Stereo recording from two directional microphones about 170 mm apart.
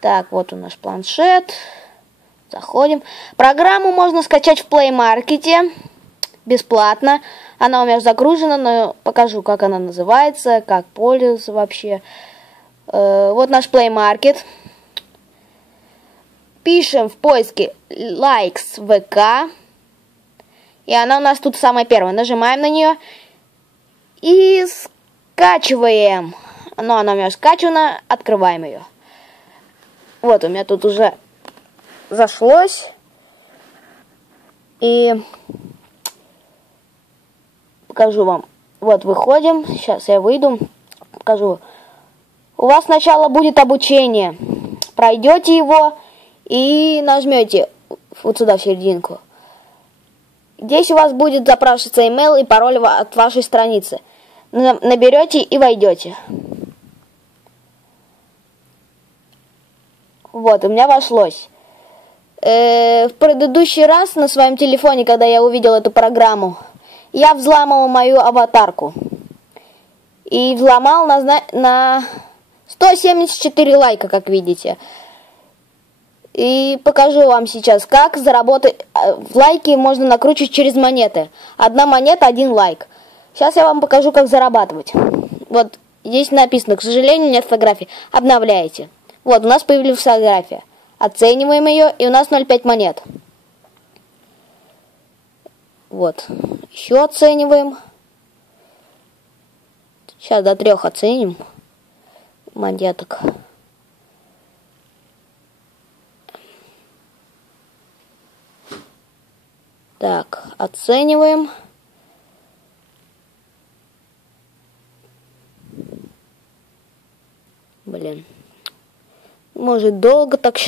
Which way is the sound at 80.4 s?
30° left (ahead or behind).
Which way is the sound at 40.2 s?
10° left (ahead or behind).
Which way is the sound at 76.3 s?
20° left (ahead or behind).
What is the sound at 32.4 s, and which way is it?
Speech, 20° left (ahead or behind).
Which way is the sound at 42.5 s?
10° left (ahead or behind).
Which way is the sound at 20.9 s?
Centre (ahead or behind).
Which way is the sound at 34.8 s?
25° left (ahead or behind).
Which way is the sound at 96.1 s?
25° left (ahead or behind).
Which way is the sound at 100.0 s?
25° left (ahead or behind).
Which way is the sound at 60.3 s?
15° left (ahead or behind).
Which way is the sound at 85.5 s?
25° left (ahead or behind).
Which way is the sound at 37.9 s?
10° left (ahead or behind).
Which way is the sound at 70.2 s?
15° left (ahead or behind).